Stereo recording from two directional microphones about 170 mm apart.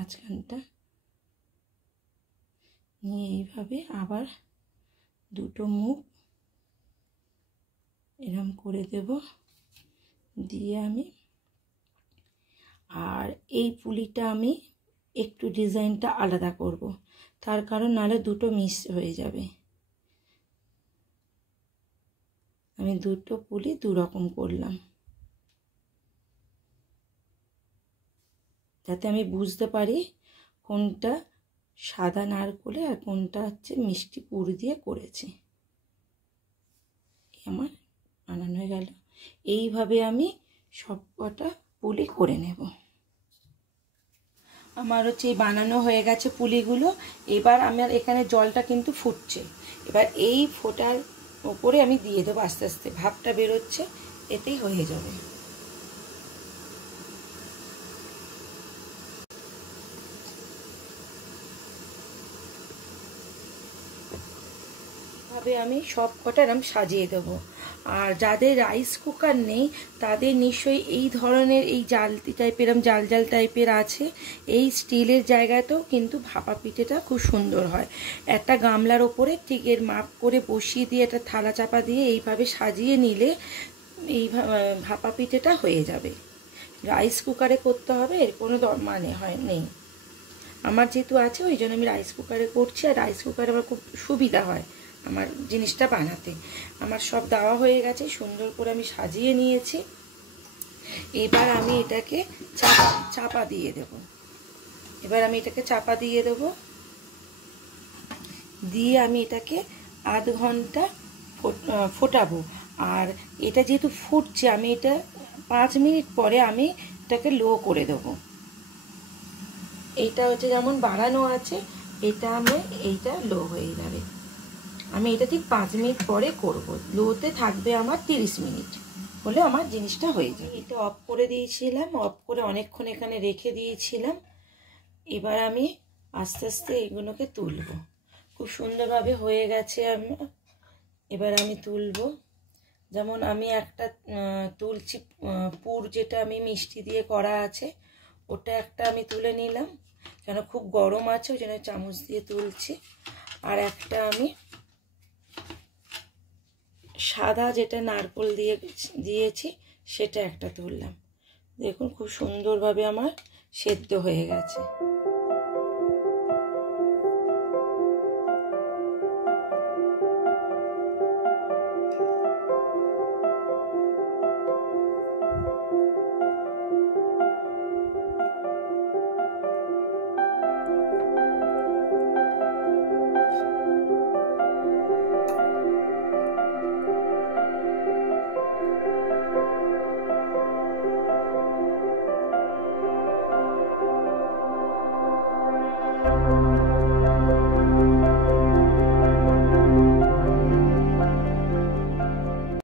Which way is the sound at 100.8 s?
60° right (ahead or behind).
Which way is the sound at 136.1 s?
55° right (ahead or behind).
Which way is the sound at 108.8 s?
55° right (ahead or behind).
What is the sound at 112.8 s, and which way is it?
Speech, 55° right (ahead or behind).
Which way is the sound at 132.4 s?
50° right (ahead or behind).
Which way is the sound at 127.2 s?
30° right (ahead or behind).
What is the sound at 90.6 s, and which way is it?
A woman's voice, 70° right (ahead or behind).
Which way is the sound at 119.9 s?
30° right (ahead or behind).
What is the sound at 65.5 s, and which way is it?
Speech, 60° right (ahead or behind).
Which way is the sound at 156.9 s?
40° right (ahead or behind).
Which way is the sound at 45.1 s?
65° right (ahead or behind).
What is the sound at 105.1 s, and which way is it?
A woman's voice, 60° right (ahead or behind).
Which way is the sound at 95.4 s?
70° right (ahead or behind).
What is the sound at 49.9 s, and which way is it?
Speech, 55° right (ahead or behind).